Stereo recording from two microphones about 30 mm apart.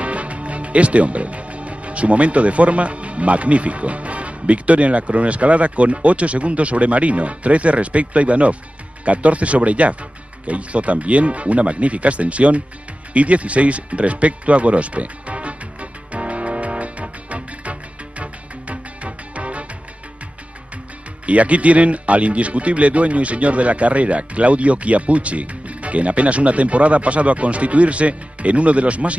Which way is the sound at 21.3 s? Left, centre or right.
Right.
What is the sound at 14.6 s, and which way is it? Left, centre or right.
Music, right.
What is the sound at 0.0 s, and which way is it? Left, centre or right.
Speech, right.